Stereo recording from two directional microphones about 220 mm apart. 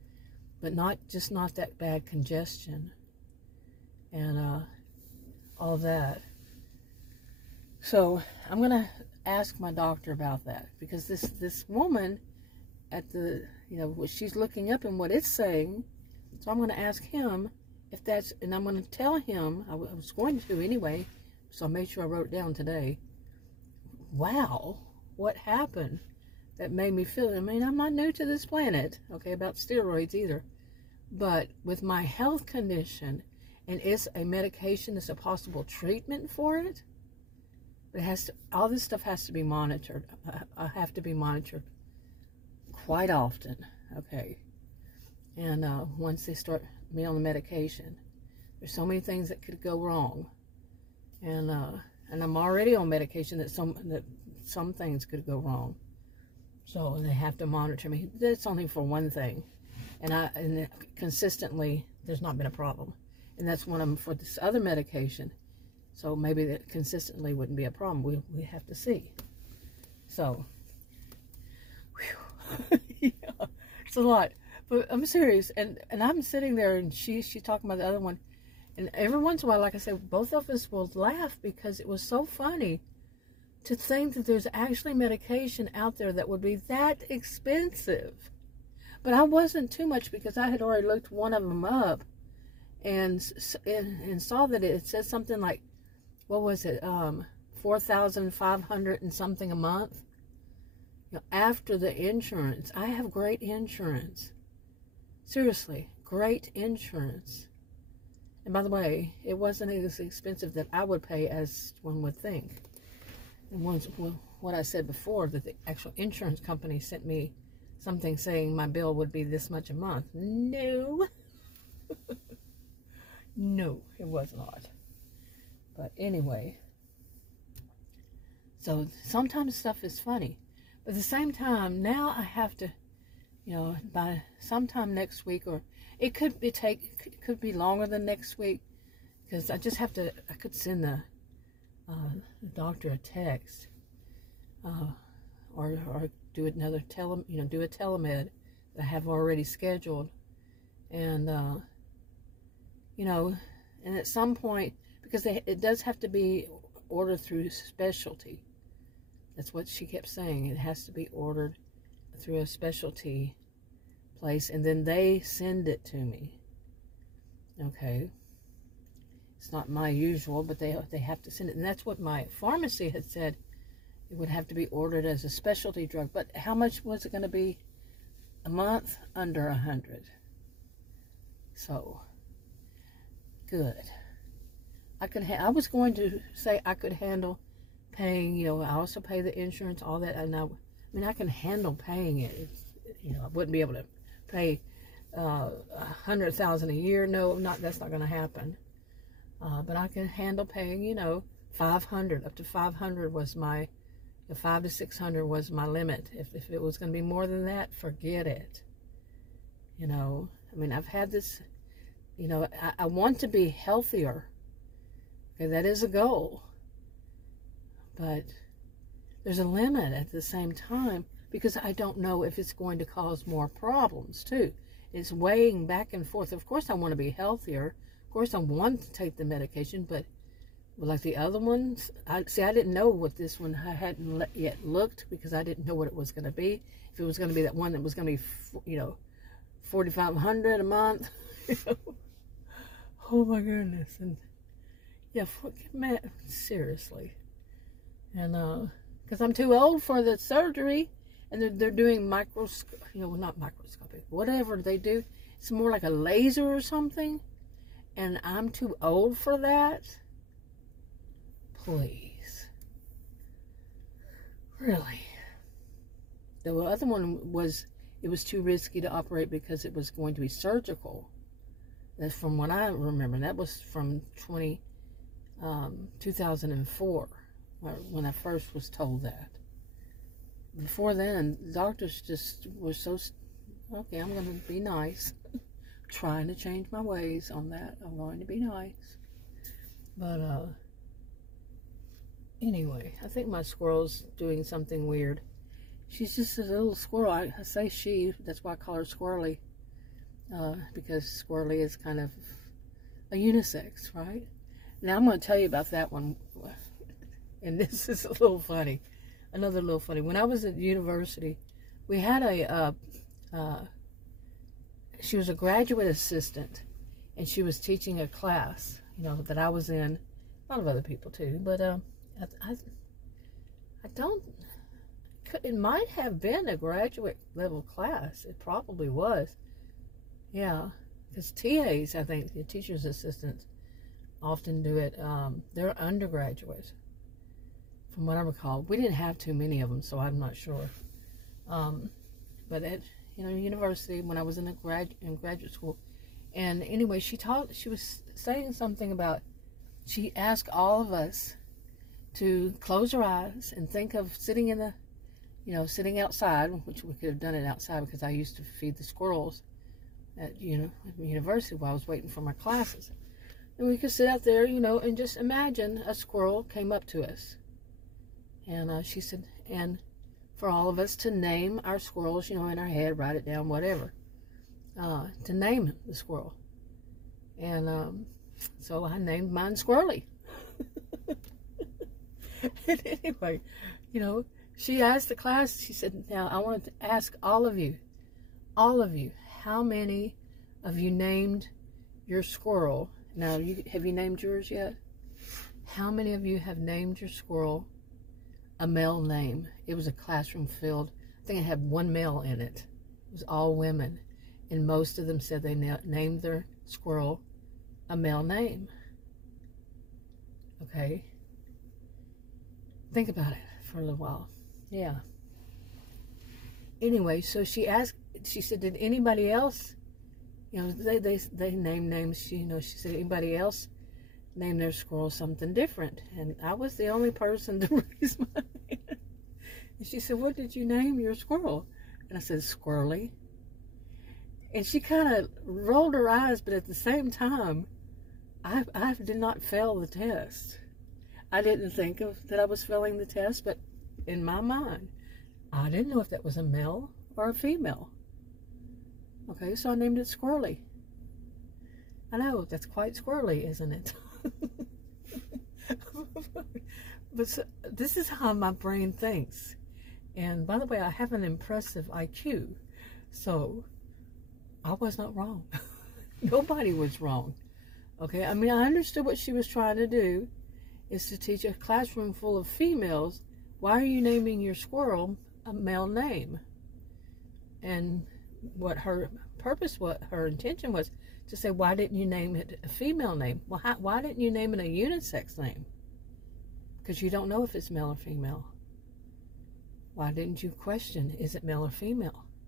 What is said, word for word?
but not just not that bad congestion and uh, all that. So I'm going to ask my doctor about that, because this, this woman at the, you know, she's looking up and what it's saying. So I'm going to ask him if that's, and I'm going to tell him, I was going to anyway, so I made sure I wrote it down today. Wow, what happened that made me feel, I mean, I'm not new to this planet, okay, about steroids either, but with my health condition, and it's a medication, it's a possible treatment for it, it has to, all this stuff has to be monitored. I have to be monitored quite often, okay, and uh, once they start me on the medication, there's so many things that could go wrong, and uh, and I'm already on medication that some that some things could go wrong, so they have to monitor me. That's only for one thing, and I and consistently there's not been a problem, and that's one of them for this other medication. So maybe that consistently wouldn't be a problem. We we have to see. So, yeah, it's a lot. But I'm serious, and, and I'm sitting there, and she she's talking about the other one, and every once in a while, like I said, both of us will laugh because it was so funny to think that there's actually medication out there that would be that expensive. But I wasn't too much, because I had already looked one of them up, and and, and saw that it said something like, what was it, um, four thousand five hundred and something a month, you know, after the insurance. I have great insurance. Seriously, great insurance. And by the way, it wasn't as expensive that I would pay as one would think. And once, well, what I said before, that the actual insurance company sent me something saying my bill would be this much a month. No. No, it was not. But anyway, so sometimes stuff is funny. But at the same time, now I have to, you know, by sometime next week, or it could be take, it could be longer than next week, because I just have to, I could send the, uh, the doctor a text, uh, or, or do another tele, you know, do a telemed that I have already scheduled, and, uh, you know, and at some point, because they, it does have to be ordered through specialty. That's what she kept saying. It has to be ordered through a specialty place, and then they send it to me. Okay. It's not my usual, but they they have to send it. And that's what my pharmacy had said. It would have to be ordered as a specialty drug. But how much was it going to be a month? Under a hundred. So, good. I could. Ha I was going to say I could handle paying. You know, I also pay the insurance, all that. And I, I mean, I can handle paying it. It's, you know, I wouldn't be able to pay uh, a hundred thousand a year. No, not that's not going to happen. Uh, but I can handle paying. You know, five hundred up to five hundred was my. The five to six hundred was my limit. If if it was going to be more than that, forget it. You know, I mean, I've had this. You know, I, I want to be healthier. Okay, that is a goal. But there's a limit at the same time, because I don't know if it's going to cause more problems too. It's weighing back and forth. Of course I want to be healthier. Of course I want to take the medication, but like the other ones, I see I didn't know what this one, I hadn't yet looked, because I didn't know what it was going to be. If it was going to be that one that was going to be, you know, forty-five hundred a month. You know? Oh my goodness. And yeah, man, seriously. And uh, because I'm too old for the surgery, and they're, they're doing microscope, you know, not microscopic, whatever they do. It's more like a laser or something, and I'm too old for that. Please. Really. The other one was, it was too risky to operate because it was going to be surgical. That's from what I remember. That was from twenty, um, two thousand four, when I first was told that. Before then, doctors just were so, okay, I'm going to be nice. Trying to change my ways on that. I'm going to be nice. But, uh, anyway, I think my squirrel's doing something weird. She's just a little squirrel. I, I say she, that's why I call her Squirrely. Uh, because Squirrely is kind of a unisex, right? Now, I'm going to tell you about that one. And this is a little funny. Another little funny. When I was at university, we had a, uh, uh, she was a graduate assistant, and she was teaching a class, you know, that I was in. A lot of other people, too. But um, I, I, I don't... It might have been a graduate level class. It probably was. Yeah. Because T As, I think, the teacher's assistants, often do it. Um, they're undergraduate, from what I recall. We didn't have too many of them, so I'm not sure. Um, but at, you know, university, when I was in, a grad, in graduate school, and anyway, she taught, she was saying something about, she asked all of us to close our eyes and think of sitting in the, you know, sitting outside, which we could have done it outside because I used to feed the squirrels at, you know, at university while I was waiting for my classes. And we could sit out there, you know, and just imagine a squirrel came up to us. And uh, she said, and for all of us to name our squirrels, you know, in our head, write it down, whatever, uh, to name the squirrel. And um, so I named mine Squirrely. And anyway, you know, she asked the class, she said, now I want to ask all of you, all of you, how many of you named your squirrel? Now, you, have you named yours yet? How many of you have named your squirrel a male name? It was a classroom filled, I think it had one male in it. It was all women. And most of them said they na named their squirrel a male name. Okay? Think about it for a little while. Yeah. Anyway, so she asked, she said, did anybody else, you know, they, they, they named names, she, you know, she said, anybody else name their squirrel something different? And I was the only person to raise my hand. And she said, what did you name your squirrel? And I said, Squirrely. And she kind of rolled her eyes, but at the same time, I, I did not fail the test. I didn't think of that I was failing the test, but in my mind, I didn't know if that was a male or a female. Okay, so I named it Squirrely. I know, that's quite squirrely, isn't it? But so, this is how my brain thinks. And by the way, I have an impressive I Q. So, I was not wrong. Nobody was wrong. Okay, I mean, I understood what she was trying to do, is to teach a classroom full of females, why are you naming your squirrel a male name? And what her purpose, what her intention was, to say, why didn't you name it a female name? Well, how, why didn't you name it a unisex name? Because you don't know if it's male or female. Why didn't you question, is it male or female?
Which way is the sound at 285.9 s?
10° left (ahead or behind).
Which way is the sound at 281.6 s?
15° left (ahead or behind).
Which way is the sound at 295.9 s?
10° left (ahead or behind).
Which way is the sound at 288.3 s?
10° left (ahead or behind).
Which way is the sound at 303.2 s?
15° left (ahead or behind).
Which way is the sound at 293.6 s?
35° left (ahead or behind).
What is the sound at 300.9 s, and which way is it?
Speech, 15° left (ahead or behind).